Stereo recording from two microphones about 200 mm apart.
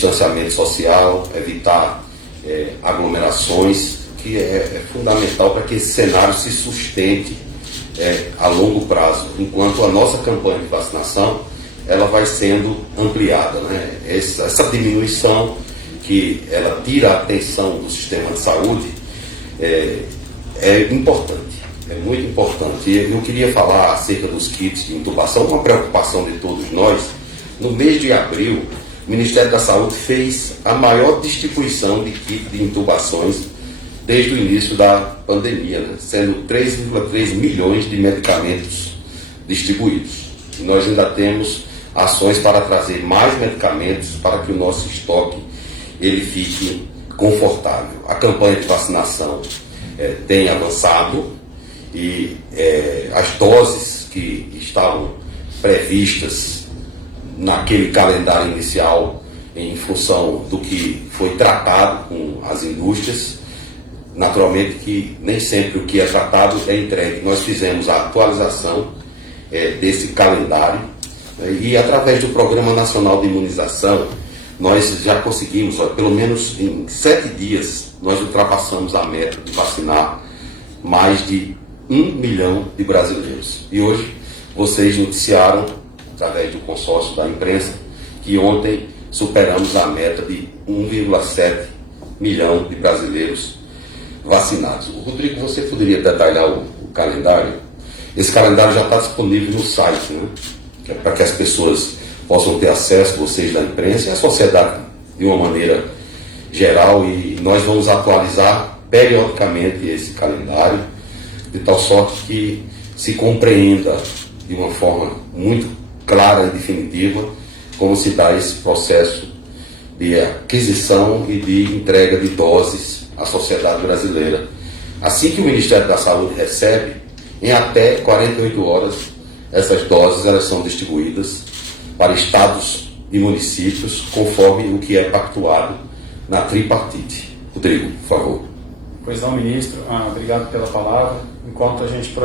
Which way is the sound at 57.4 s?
45° right (ahead or behind).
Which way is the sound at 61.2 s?
45° right (ahead or behind).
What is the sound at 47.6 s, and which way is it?
Speech, 45° right (ahead or behind).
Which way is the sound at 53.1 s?
45° right (ahead or behind).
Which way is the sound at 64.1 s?
45° right (ahead or behind).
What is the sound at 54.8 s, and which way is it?
A man's voice, 45° right (ahead or behind).